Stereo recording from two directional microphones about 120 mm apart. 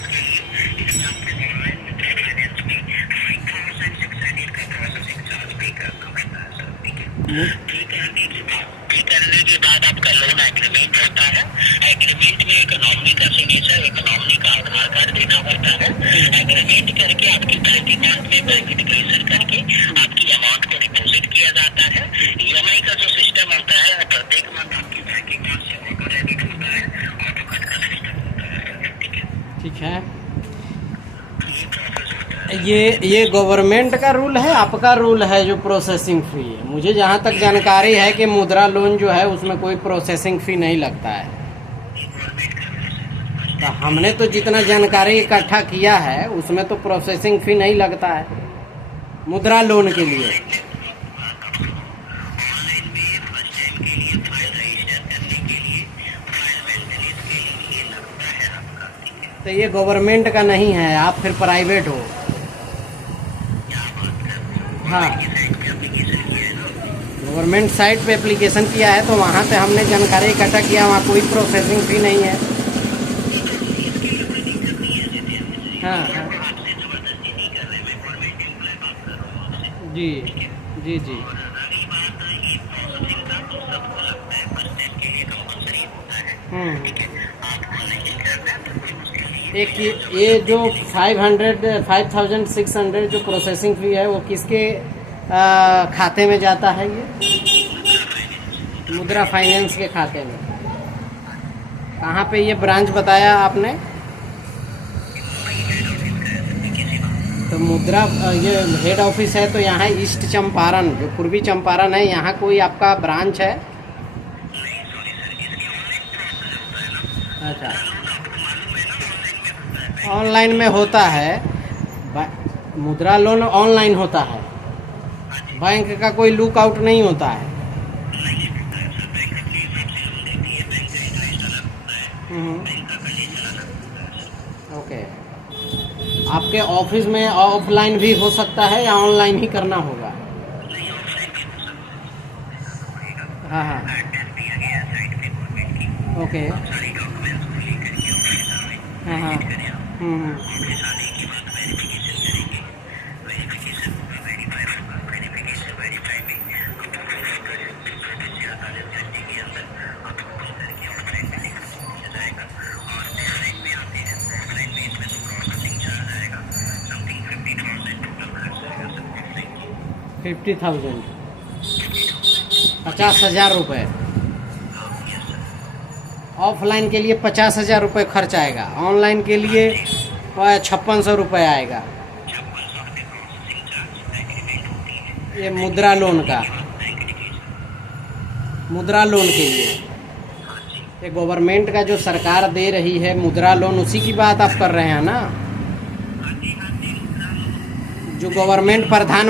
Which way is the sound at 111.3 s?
5° right (ahead or behind).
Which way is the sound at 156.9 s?
20° right (ahead or behind).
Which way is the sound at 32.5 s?
Centre (ahead or behind).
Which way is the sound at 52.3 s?
25° right (ahead or behind).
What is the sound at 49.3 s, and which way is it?
A man's voice, 15° right (ahead or behind).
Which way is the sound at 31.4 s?
25° right (ahead or behind).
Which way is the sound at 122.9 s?
10° right (ahead or behind).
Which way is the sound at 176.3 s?
10° right (ahead or behind).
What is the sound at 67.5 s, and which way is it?
Speech, 10° right (ahead or behind).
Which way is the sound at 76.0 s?
25° right (ahead or behind).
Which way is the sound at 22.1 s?
50° right (ahead or behind).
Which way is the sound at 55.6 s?
25° right (ahead or behind).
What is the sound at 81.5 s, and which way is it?
Vehicle, 25° right (ahead or behind).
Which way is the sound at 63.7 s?
30° right (ahead or behind).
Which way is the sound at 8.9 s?
35° right (ahead or behind).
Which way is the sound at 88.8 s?
25° right (ahead or behind).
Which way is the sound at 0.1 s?
25° right (ahead or behind).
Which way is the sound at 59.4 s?
10° right (ahead or behind).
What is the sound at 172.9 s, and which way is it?
A man's voice, 15° right (ahead or behind).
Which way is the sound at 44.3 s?
20° right (ahead or behind).